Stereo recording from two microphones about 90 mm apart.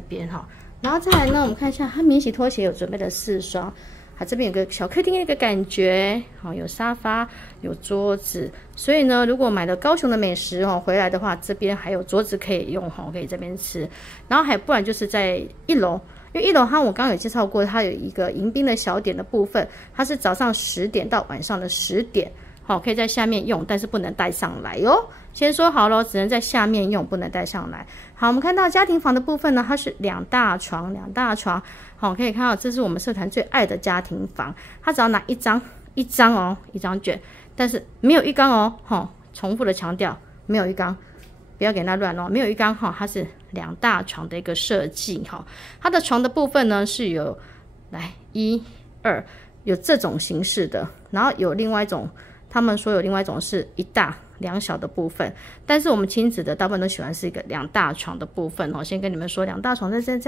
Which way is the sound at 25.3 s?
25° left (ahead or behind).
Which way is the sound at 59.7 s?
40° left (ahead or behind).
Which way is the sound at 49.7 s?
30° left (ahead or behind).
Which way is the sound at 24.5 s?
30° left (ahead or behind).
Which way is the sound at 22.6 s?
15° left (ahead or behind).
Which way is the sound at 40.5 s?
35° left (ahead or behind).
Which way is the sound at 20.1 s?
25° left (ahead or behind).